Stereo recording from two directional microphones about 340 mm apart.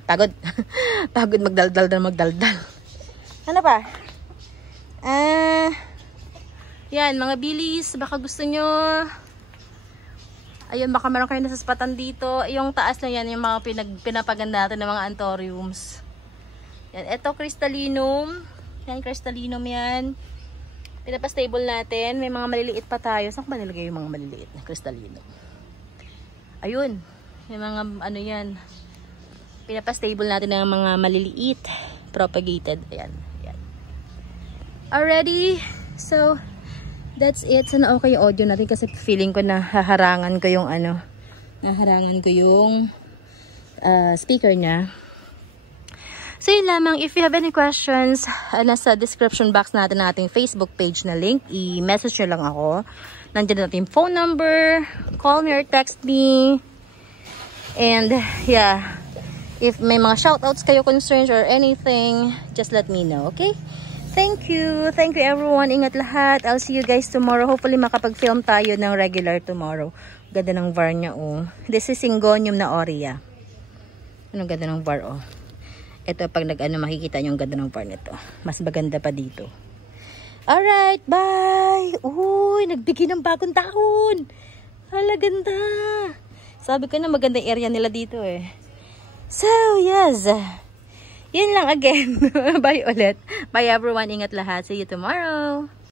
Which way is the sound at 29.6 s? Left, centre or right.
Centre.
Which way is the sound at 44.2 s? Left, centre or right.
Centre.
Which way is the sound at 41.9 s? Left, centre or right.
Left.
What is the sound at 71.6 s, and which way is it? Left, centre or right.
Speech, centre.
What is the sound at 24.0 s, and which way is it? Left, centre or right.
A woman's voice, centre.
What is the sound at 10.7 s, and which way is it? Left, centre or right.
A woman's voice, centre.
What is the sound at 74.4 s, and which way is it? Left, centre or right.
A woman's voice, centre.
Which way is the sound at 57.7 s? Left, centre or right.
Centre.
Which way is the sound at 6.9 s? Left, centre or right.
Centre.